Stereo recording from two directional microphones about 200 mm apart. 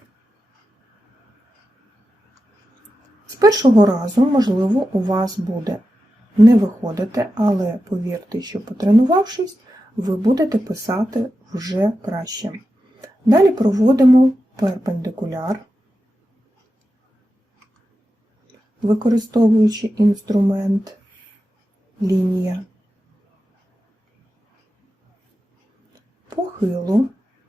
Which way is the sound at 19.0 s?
20° right (ahead or behind).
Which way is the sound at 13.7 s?
20° right (ahead or behind).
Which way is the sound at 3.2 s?
20° right (ahead or behind).